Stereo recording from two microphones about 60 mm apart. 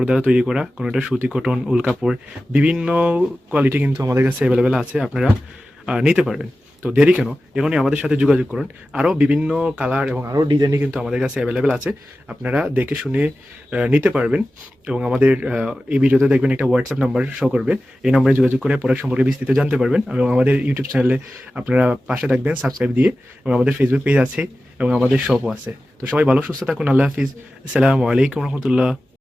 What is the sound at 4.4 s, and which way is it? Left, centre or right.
Speech, centre.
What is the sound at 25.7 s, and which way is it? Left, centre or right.
Speech, right.